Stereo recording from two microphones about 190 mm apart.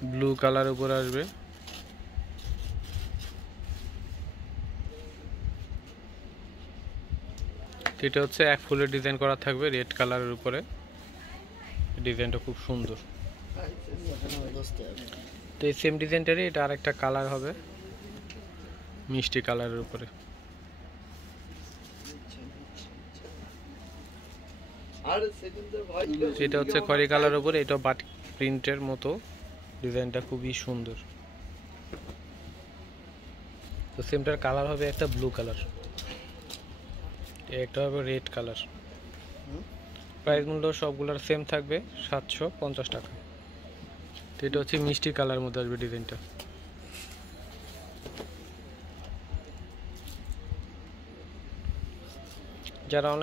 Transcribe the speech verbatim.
Blue colour উপরে আসবে। এটা হচ্ছে এক ফুলের ডিজাইন করা থাকবে রেড কালারের উপরে। ডিজাইনটা খুব সুন্দর। তো এই সেম ডিজাইনটারই এটা আরেকটা কালার হবে মিষ্টি কালারের উপরে। এটা হচ্ছে খয়েরি কালারের উপরে, এটা বাটিক প্রিন্টের মতো। ডিজাইনটা খুবই সুন্দর। তো সেমটার কালার হবে একটা ব্লু কালার, একটা হবে রেড কালার। প্রাইস মূল্য সবগুলোর সেম থাকবে সাতশো পঞ্চাশ টাকা। তো এটা হচ্ছে মিষ্টি কালার মধ্যে আসবে ডিজাইনটা। যারা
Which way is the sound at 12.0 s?
Centre (ahead or behind).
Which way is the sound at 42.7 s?
5° left (ahead or behind).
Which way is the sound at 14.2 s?
50° left (ahead or behind).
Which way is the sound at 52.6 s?
5° left (ahead or behind).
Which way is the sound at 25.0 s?
50° left (ahead or behind).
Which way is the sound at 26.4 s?
Centre (ahead or behind).